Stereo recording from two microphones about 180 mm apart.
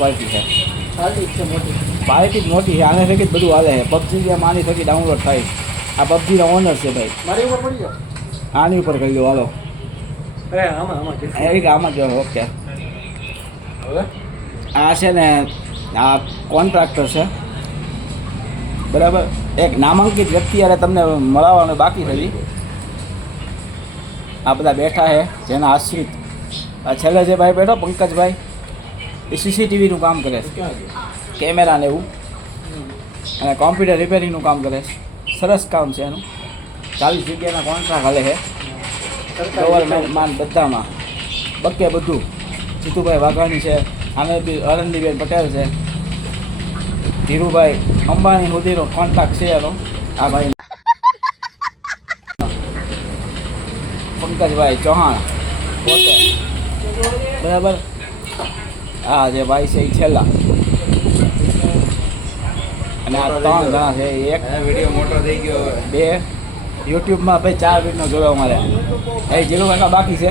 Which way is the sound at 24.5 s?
20° right (ahead or behind).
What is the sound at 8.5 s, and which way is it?
Speech, 30° right (ahead or behind).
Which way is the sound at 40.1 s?
25° right (ahead or behind).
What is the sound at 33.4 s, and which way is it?
Speech, 20° right (ahead or behind).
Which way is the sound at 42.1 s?
25° right (ahead or behind).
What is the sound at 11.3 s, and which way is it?
Speech, 40° right (ahead or behind).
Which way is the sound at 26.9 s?
25° right (ahead or behind).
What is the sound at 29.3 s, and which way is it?
Speech, 20° right (ahead or behind).